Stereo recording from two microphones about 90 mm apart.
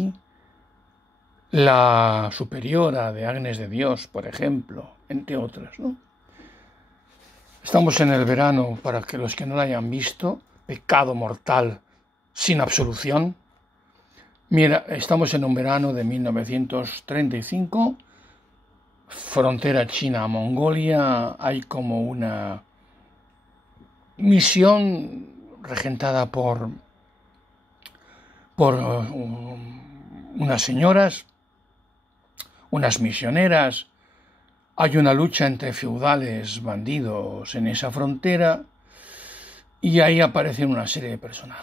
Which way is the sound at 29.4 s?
25° right (ahead or behind).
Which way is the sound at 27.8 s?
15° right (ahead or behind).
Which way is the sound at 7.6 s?
15° right (ahead or behind).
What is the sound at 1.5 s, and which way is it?
Speech, 10° right (ahead or behind).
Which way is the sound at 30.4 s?
5° right (ahead or behind).